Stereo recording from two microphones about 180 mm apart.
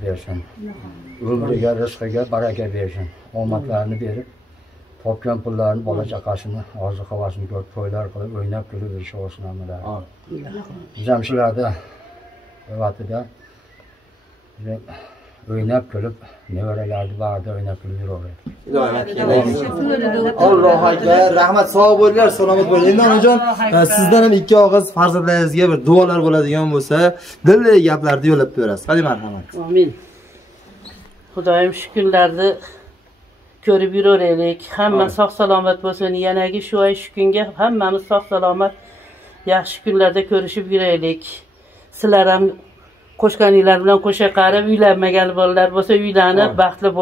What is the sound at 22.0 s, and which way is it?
A man's voice, 10° left (ahead or behind).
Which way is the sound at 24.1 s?
30° left (ahead or behind).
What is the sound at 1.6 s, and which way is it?
Speech, 15° right (ahead or behind).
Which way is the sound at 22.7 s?
45° left (ahead or behind).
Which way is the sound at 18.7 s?
35° right (ahead or behind).